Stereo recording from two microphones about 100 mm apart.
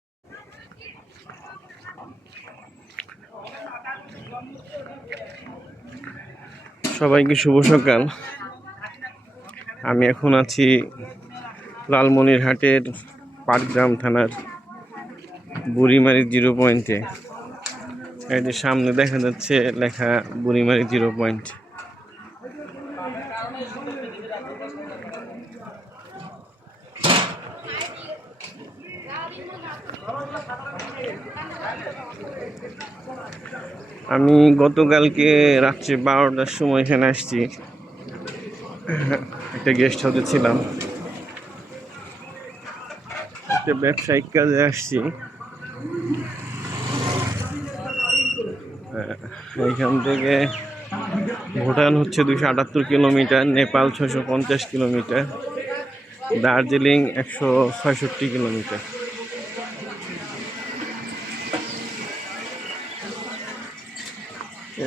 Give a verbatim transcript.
সবাইকে শুভ সকাল। আমি এখন আছি লালমনিরহাটের পাটগ্রাম থানার বুড়িমারি জিরো পয়েন্টে। এই যে সামনে দেখা যাচ্ছে লেখা বুড়িমারি জিরো পয়েন্ট। আমি গতকালকে রাত্রে বারোটার সময় এখানে আসছি, একটা গেস্ট হাউসে ছিলাম, একটা ব্যবসায়িক কাজে আসছি। এইখান থেকে ভুটান হচ্ছে দুইশো আটাত্তর কিলোমিটার, নেপাল ছয়শো পঞ্চাশ কিলোমিটার, দার্জিলিং একশো ছয়ষট্টি কিলোমিটার।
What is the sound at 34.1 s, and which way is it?
Speech, 5° left (ahead or behind).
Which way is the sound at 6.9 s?
5° left (ahead or behind).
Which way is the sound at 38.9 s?
10° left (ahead or behind).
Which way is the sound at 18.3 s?
Centre (ahead or behind).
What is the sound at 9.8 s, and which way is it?
Speech, 5° left (ahead or behind).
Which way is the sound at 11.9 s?
15° left (ahead or behind).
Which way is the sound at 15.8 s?
15° left (ahead or behind).